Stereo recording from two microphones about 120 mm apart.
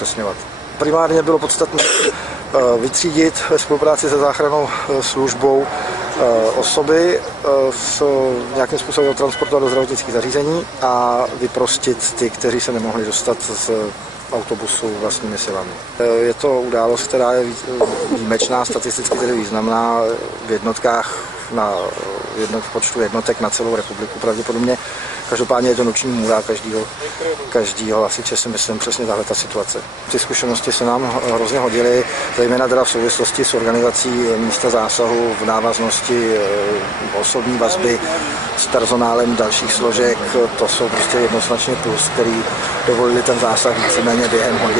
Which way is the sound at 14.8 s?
10° left (ahead or behind).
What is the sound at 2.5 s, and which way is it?
Speech, 10° left (ahead or behind).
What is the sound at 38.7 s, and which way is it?
Speech, 15° left (ahead or behind).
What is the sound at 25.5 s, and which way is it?
Speech, 10° left (ahead or behind).